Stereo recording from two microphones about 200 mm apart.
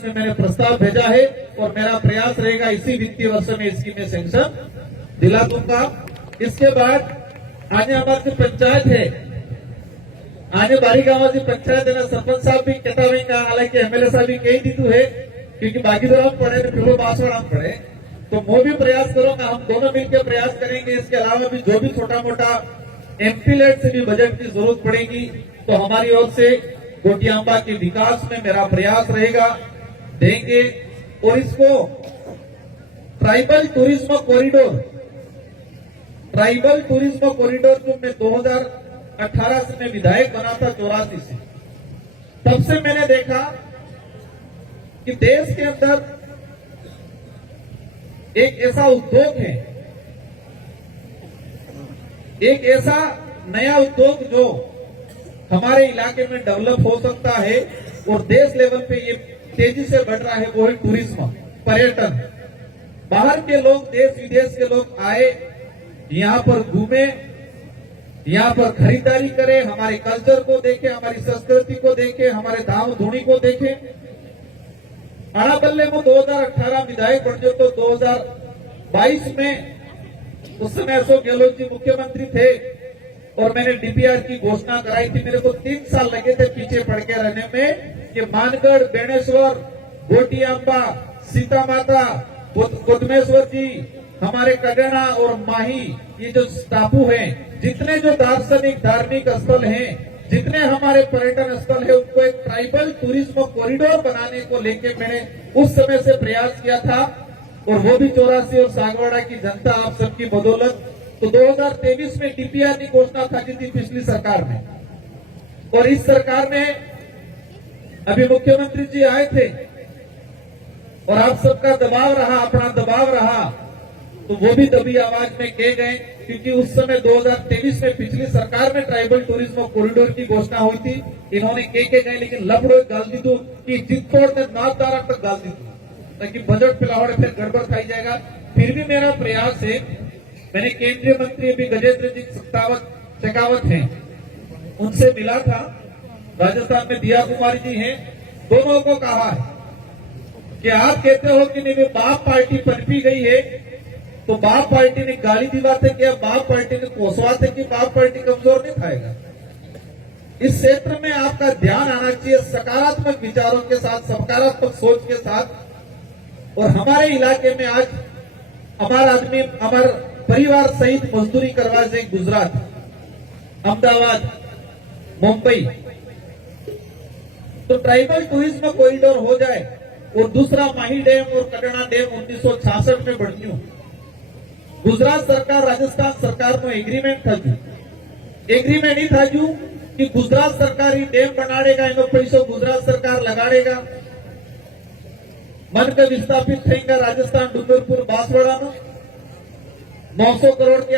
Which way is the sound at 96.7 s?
55° right (ahead or behind).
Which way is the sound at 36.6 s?
55° right (ahead or behind).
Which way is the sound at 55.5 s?
55° right (ahead or behind).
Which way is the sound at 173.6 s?
55° right (ahead or behind).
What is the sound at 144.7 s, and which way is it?
A man's voice, 50° right (ahead or behind).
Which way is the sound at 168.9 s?
55° right (ahead or behind).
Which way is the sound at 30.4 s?
55° right (ahead or behind).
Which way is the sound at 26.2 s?
55° right (ahead or behind).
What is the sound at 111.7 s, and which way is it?
Music, 55° right (ahead or behind).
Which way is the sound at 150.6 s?
50° right (ahead or behind).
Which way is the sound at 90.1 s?
55° right (ahead or behind).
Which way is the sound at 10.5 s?
55° right (ahead or behind).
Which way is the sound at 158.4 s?
55° right (ahead or behind).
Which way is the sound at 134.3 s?
50° right (ahead or behind).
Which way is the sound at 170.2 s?
55° right (ahead or behind).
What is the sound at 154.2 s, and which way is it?
A man's voice, 55° right (ahead or behind).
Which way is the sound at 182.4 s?
55° right (ahead or behind).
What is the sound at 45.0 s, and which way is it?
A man's voice, 55° right (ahead or behind).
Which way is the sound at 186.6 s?
55° right (ahead or behind).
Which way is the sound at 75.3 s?
55° right (ahead or behind).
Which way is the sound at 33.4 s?
55° right (ahead or behind).